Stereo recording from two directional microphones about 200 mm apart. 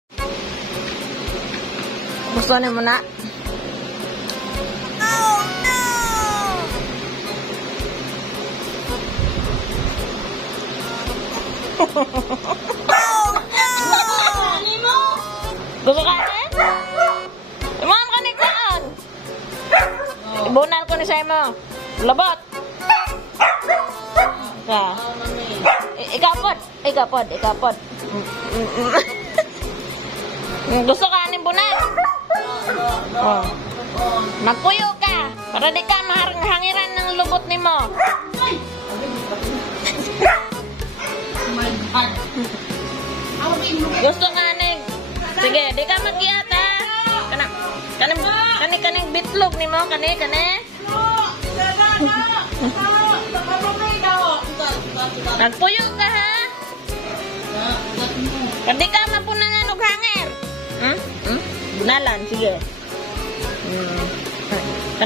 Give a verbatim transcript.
Bosone mo na. Oh no! Oh no! Gusto ka rin? Tumam ka ni Kaan. Ibunal ko ni sa'yo mo. Labot. Ka. Ikapod. Ikapod. Ikapod. Gusto ka rin bunal? Oh. Magpuyo ka. Para di ka mahangiran ng lubot ni mo. Gusto ka rin. Sige, di ka mag-iat ha. Kana, kaning, kaning, kaning bitlog ni mo. Kani, kani. Magpuyo ka ha. Hindi ka mapunangan og hangir. Hmm? Hmm? Bunalan, sige. Hmm.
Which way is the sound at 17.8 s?
35° left (ahead or behind).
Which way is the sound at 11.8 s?
25° left (ahead or behind).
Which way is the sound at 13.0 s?
Centre (ahead or behind).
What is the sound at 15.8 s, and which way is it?
A woman's voice, 30° left (ahead or behind).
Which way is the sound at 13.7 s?
Centre (ahead or behind).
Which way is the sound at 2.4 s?
15° right (ahead or behind).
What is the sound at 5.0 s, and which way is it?
Music, centre (ahead or behind).